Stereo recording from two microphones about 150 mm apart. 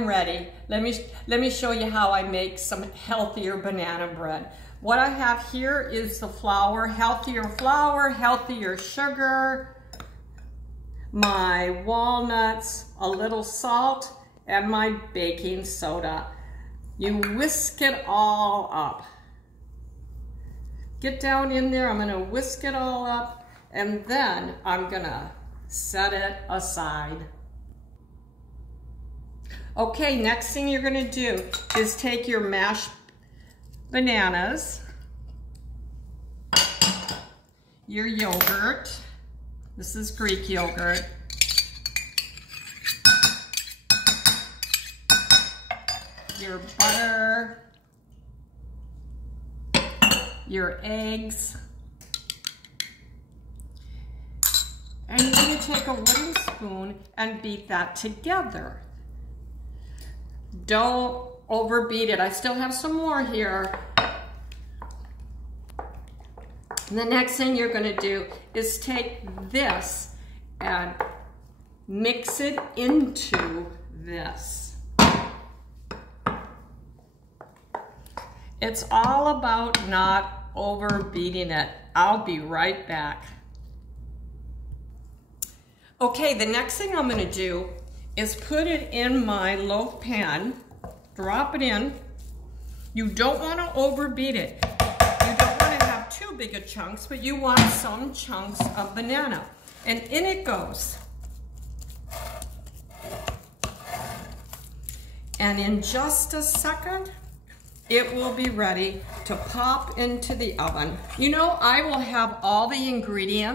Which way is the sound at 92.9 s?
Centre (ahead or behind).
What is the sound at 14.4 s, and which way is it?
A woman's voice, 25° left (ahead or behind).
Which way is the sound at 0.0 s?
5° left (ahead or behind).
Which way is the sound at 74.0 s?
Centre (ahead or behind).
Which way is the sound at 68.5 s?
30° left (ahead or behind).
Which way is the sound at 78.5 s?
Centre (ahead or behind).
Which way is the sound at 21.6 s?
10° left (ahead or behind).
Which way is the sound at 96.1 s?
10° left (ahead or behind).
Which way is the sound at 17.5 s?
25° left (ahead or behind).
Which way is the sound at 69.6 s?
Centre (ahead or behind).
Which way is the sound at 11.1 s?
5° left (ahead or behind).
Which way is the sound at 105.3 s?
20° left (ahead or behind).